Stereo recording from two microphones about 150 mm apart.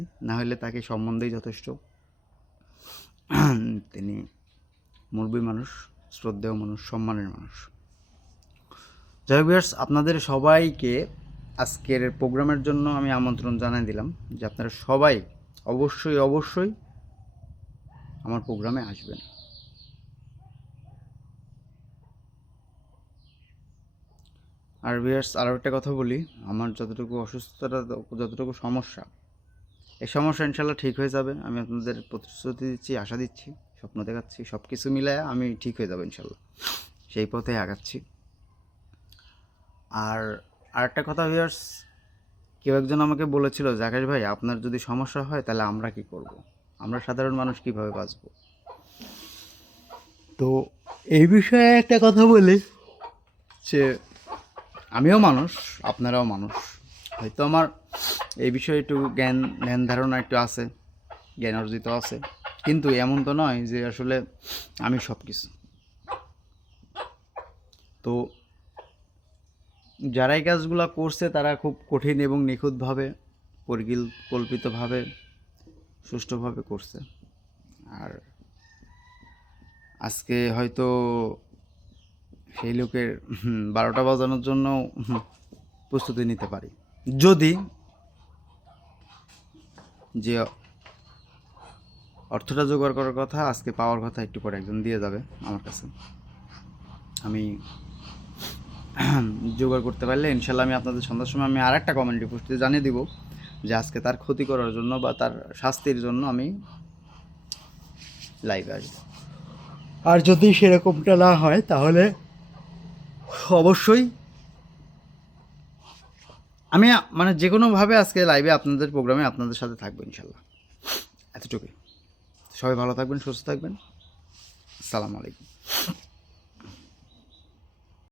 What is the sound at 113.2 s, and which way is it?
Speech, 5° left (ahead or behind).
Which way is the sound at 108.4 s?
10° left (ahead or behind).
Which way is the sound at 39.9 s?
20° left (ahead or behind).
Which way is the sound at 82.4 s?
5° left (ahead or behind).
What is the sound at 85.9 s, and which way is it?
Speech, 10° left (ahead or behind).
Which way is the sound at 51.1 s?
10° left (ahead or behind).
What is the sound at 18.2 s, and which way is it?
A man's voice, 10° left (ahead or behind).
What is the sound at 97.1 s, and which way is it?
Speech, 10° left (ahead or behind).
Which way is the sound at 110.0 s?
10° left (ahead or behind).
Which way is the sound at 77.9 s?
Centre (ahead or behind).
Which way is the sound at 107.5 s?
15° left (ahead or behind).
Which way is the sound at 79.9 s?
10° left (ahead or behind).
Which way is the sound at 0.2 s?
5° left (ahead or behind).